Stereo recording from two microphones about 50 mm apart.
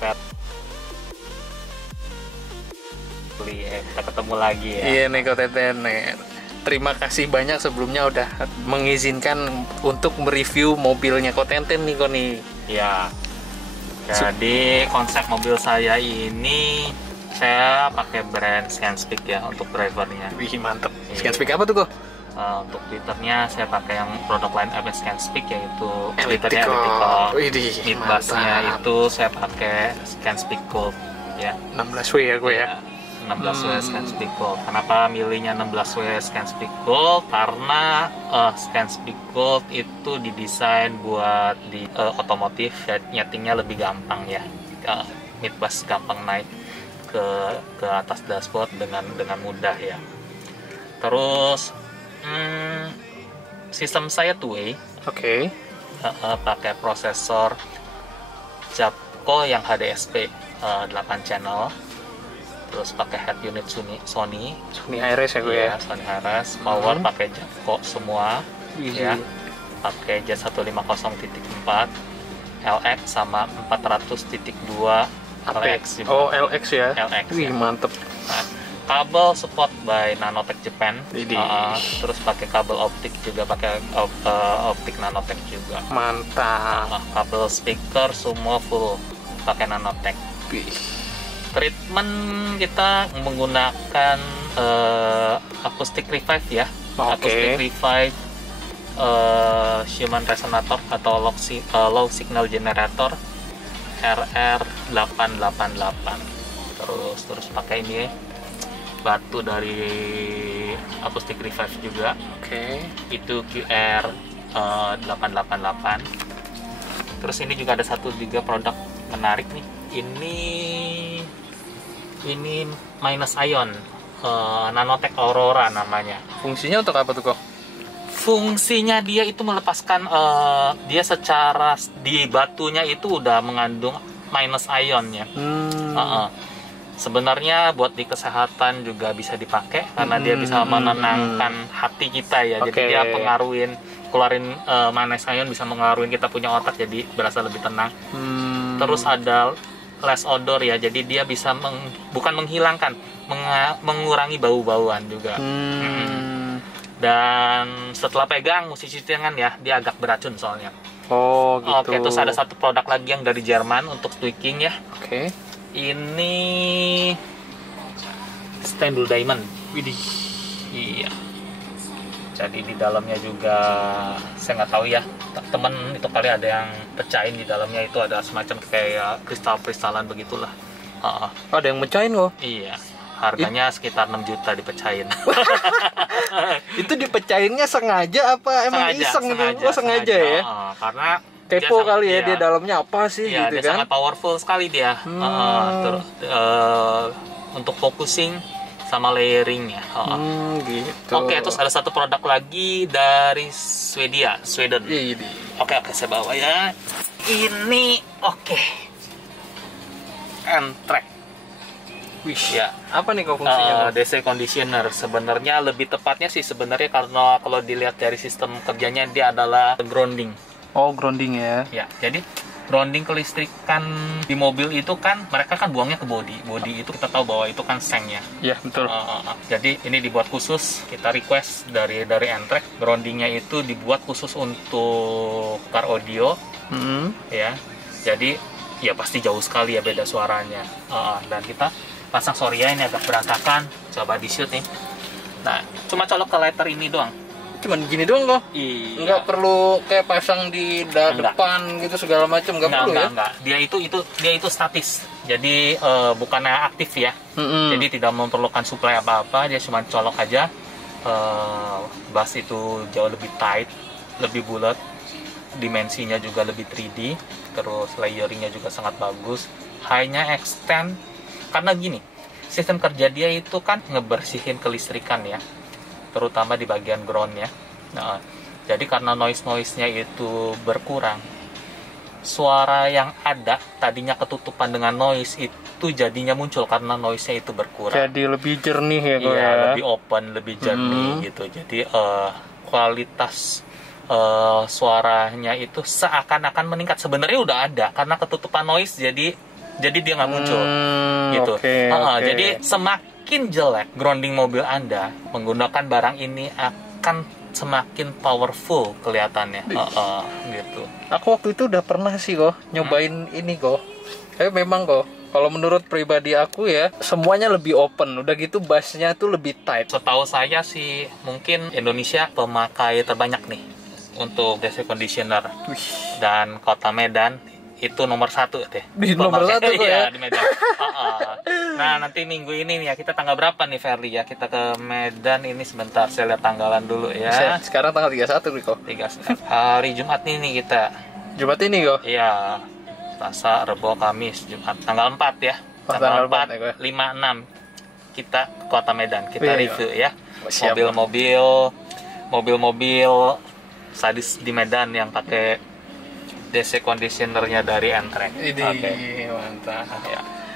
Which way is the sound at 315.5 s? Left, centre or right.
Centre.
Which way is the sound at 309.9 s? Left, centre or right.
Centre.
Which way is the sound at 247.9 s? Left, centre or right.
Centre.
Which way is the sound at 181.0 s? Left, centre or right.
Centre.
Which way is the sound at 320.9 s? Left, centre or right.
Centre.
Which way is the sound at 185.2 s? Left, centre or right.
Centre.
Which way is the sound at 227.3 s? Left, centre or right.
Centre.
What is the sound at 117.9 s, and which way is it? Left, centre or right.
Speech, centre.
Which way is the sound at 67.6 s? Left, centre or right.
Centre.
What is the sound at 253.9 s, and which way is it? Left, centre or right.
Speech, centre.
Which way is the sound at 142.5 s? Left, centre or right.
Centre.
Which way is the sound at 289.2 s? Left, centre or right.
Centre.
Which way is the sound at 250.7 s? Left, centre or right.
Centre.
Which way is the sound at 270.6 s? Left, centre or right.
Centre.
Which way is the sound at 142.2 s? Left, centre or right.
Right.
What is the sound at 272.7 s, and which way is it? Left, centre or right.
Speech, centre.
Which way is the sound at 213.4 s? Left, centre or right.
Right.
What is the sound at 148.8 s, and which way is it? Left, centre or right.
A man's voice, centre.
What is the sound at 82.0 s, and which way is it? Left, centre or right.
Speech, centre.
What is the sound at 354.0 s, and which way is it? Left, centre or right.
Speech, centre.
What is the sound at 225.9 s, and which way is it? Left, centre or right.
Speech, centre.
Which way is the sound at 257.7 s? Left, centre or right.
Centre.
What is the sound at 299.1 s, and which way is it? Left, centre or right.
Speech, centre.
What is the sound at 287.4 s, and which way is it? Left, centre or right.
Speech, centre.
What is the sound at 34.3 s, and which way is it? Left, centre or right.
Speech, right.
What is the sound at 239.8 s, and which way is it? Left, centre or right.
A man's voice, right.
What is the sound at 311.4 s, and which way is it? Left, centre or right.
Speech, centre.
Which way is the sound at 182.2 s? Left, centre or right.
Centre.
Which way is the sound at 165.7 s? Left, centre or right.
Right.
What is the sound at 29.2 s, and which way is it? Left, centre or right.
Speech, centre.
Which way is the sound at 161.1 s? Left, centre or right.
Centre.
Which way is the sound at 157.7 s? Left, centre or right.
Centre.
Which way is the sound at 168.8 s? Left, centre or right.
Right.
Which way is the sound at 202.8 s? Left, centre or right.
Centre.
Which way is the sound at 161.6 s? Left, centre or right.
Centre.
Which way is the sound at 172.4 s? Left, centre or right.
Right.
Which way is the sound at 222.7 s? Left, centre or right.
Centre.